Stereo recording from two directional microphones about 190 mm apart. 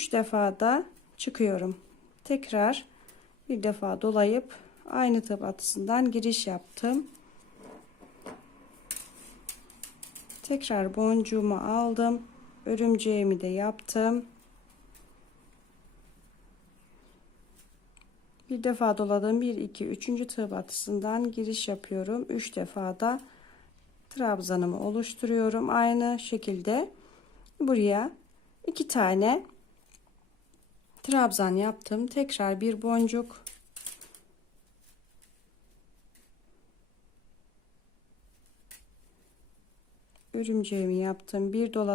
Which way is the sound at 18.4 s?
25° left (ahead or behind).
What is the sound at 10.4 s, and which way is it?
A woman's voice, 30° left (ahead or behind).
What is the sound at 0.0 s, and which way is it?
A woman's voice, 30° left (ahead or behind).